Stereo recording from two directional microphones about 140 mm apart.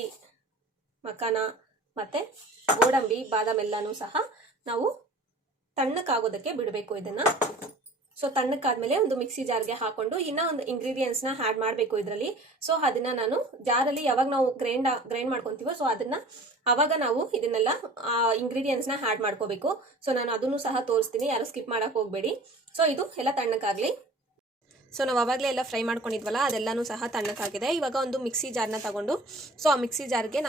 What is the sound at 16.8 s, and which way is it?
Speech, 50° right (ahead or behind).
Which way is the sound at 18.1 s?
50° right (ahead or behind).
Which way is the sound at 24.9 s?
Centre (ahead or behind).